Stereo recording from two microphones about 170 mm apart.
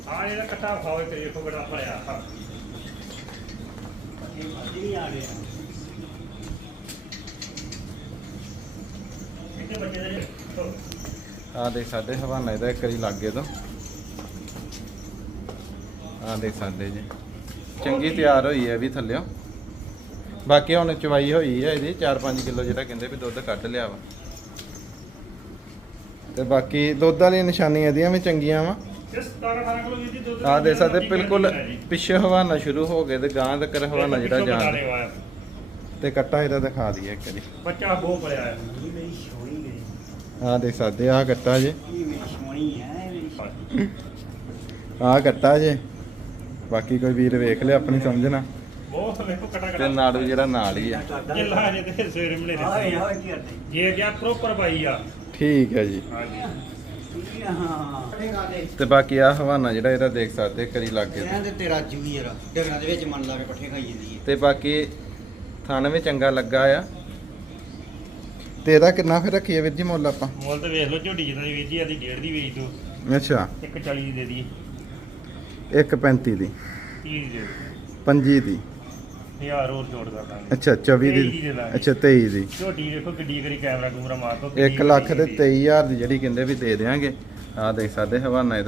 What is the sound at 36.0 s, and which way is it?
Speech, 10° right (ahead or behind).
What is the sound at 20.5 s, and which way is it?
A man's voice, 10° right (ahead or behind).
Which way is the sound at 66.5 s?
10° right (ahead or behind).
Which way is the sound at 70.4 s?
45° right (ahead or behind).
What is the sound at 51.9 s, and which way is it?
A man's voice, 50° left (ahead or behind).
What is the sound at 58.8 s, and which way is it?
A man's voice, 5° right (ahead or behind).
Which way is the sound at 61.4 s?
65° right (ahead or behind).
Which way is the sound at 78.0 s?
20° right (ahead or behind).